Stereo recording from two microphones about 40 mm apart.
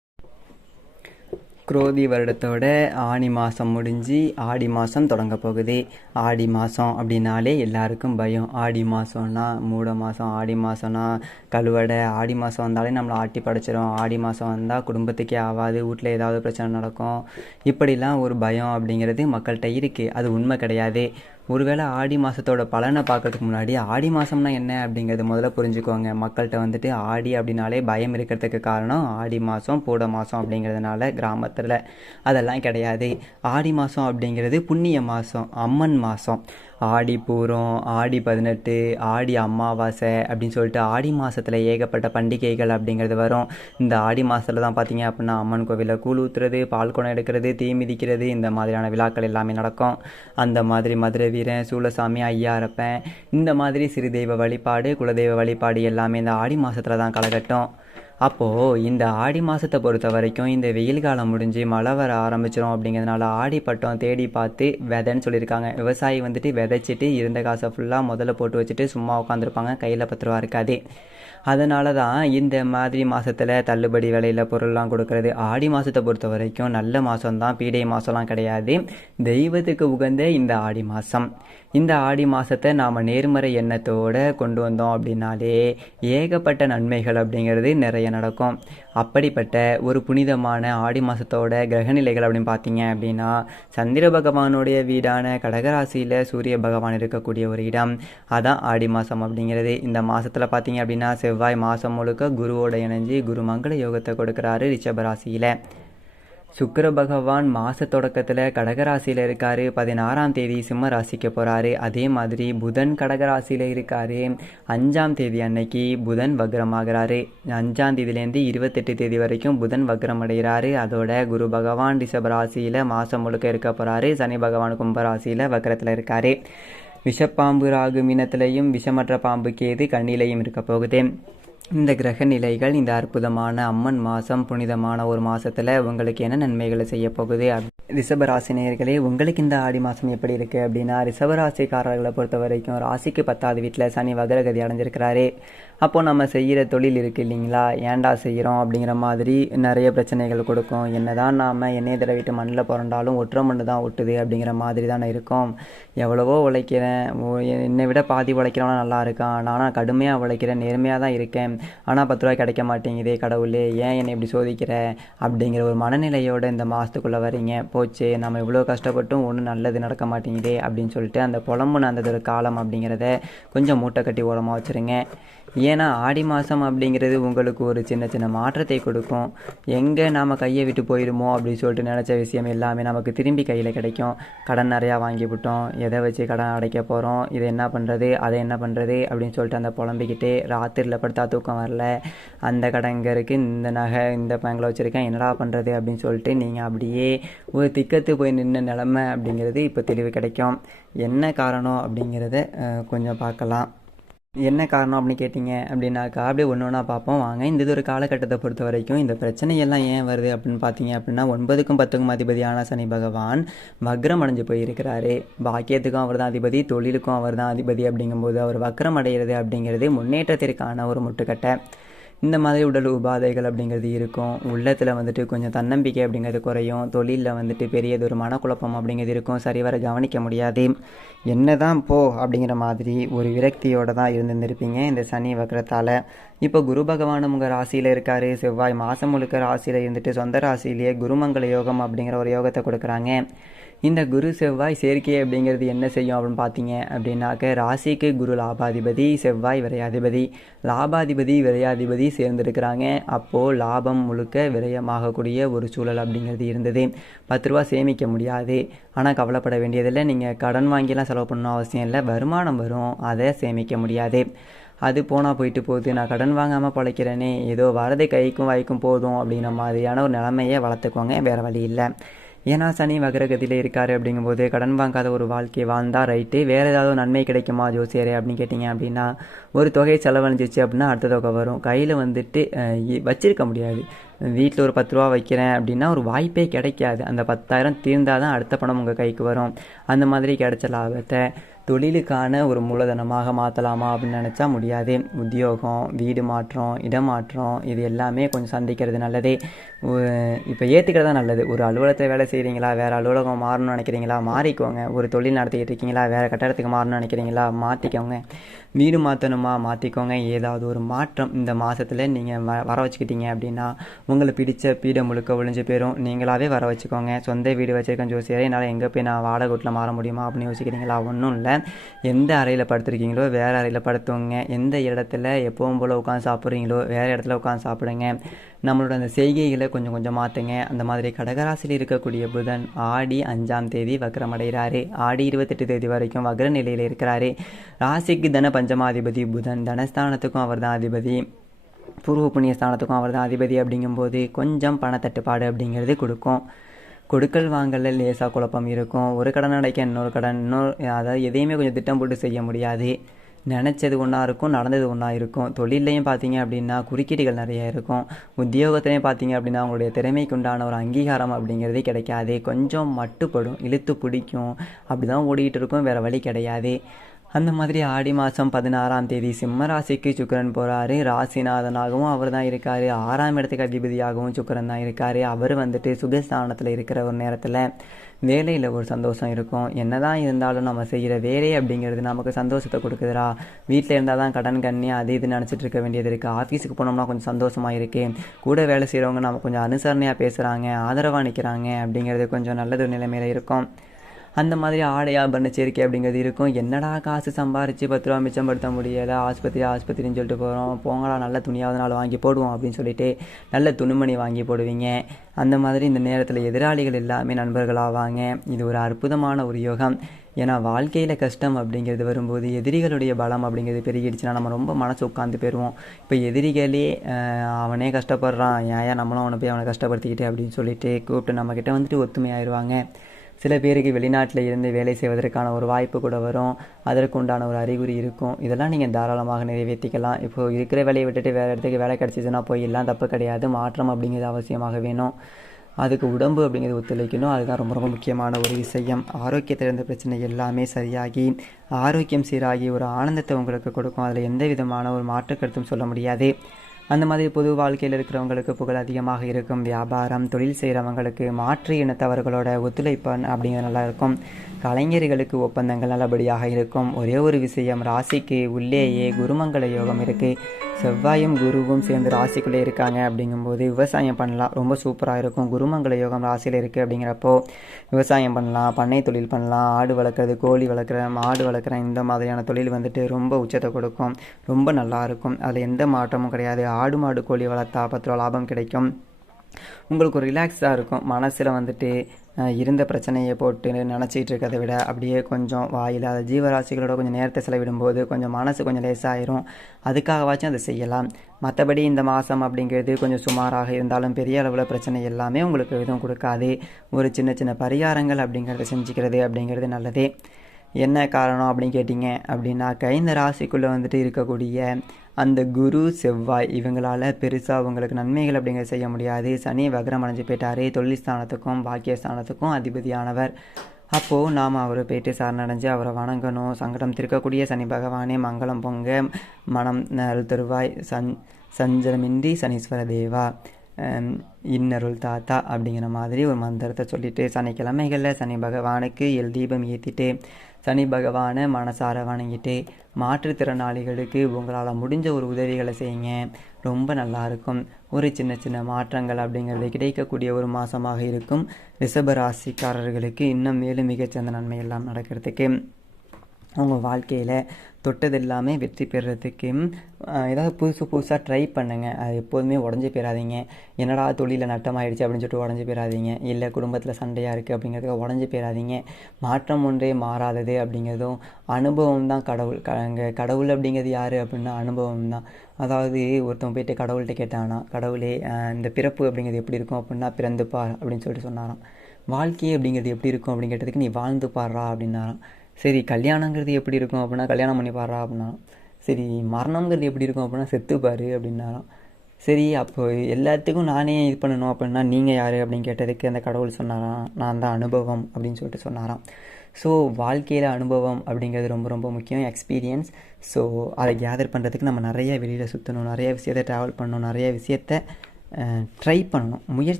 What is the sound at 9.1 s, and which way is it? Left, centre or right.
Speech, right.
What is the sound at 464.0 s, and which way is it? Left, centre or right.
Speech, right.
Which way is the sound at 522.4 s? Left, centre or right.
Left.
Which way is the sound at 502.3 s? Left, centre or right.
Left.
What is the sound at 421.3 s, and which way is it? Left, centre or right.
Speech, right.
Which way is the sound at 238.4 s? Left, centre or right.
Right.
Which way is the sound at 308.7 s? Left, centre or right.
Centre.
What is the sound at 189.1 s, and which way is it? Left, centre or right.
Speech, right.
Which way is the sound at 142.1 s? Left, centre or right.
Right.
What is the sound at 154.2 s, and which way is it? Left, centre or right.
Speech, left.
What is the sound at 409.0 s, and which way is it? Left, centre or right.
Speech, centre.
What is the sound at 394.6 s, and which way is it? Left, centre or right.
Speech, centre.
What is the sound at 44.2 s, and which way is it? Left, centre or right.
Speech, left.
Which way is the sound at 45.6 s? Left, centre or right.
Right.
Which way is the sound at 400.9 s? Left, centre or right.
Centre.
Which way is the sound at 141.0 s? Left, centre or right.
Right.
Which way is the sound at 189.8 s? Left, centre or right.
Centre.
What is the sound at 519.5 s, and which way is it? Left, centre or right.
Speech, left.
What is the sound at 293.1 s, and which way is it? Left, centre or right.
Speech, right.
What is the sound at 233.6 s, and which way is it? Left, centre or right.
Speech, right.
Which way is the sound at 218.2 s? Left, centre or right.
Left.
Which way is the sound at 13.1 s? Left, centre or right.
Left.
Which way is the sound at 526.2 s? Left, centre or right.
Left.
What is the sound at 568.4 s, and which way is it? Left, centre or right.
Speech, left.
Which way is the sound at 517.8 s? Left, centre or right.
Centre.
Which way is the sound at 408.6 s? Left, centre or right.
Left.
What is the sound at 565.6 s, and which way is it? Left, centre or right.
Speech, centre.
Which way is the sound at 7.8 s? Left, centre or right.
Right.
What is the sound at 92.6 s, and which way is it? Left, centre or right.
Speech, right.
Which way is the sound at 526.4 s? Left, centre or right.
Left.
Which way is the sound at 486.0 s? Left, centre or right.
Left.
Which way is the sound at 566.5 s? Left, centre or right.
Centre.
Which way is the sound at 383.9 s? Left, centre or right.
Left.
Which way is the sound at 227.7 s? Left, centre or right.
Centre.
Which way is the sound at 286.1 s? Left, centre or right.
Right.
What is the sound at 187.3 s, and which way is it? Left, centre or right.
Speech, right.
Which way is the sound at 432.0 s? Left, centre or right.
Right.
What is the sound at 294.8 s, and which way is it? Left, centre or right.
Speech, centre.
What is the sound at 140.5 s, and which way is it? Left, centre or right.
Speech, right.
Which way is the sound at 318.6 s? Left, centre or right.
Centre.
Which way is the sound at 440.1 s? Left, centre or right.
Left.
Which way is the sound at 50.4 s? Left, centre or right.
Left.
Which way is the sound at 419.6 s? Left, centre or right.
Left.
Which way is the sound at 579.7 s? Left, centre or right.
Right.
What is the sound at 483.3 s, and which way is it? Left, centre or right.
Speech, left.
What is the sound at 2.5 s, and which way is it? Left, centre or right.
Speech, right.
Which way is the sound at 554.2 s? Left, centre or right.
Centre.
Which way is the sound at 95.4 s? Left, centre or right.
Centre.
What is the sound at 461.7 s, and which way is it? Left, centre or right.
Speech, right.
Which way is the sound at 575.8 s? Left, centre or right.
Right.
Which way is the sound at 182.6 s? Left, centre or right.
Right.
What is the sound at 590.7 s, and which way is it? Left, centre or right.
Speech, centre.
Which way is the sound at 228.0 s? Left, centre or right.
Left.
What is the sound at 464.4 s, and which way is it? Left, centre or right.
Speech, right.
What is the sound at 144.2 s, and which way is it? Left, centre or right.
Speech, centre.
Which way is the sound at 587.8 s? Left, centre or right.
Left.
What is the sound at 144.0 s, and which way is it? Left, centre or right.
Speech, right.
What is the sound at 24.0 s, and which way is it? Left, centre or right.
Speech, left.